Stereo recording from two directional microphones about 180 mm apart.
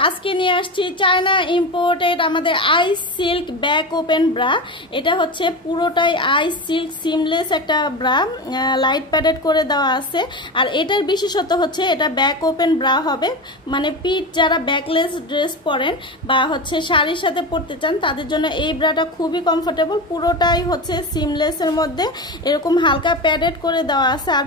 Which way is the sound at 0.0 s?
30° left (ahead or behind).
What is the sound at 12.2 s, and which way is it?
A woman's voice, 20° left (ahead or behind).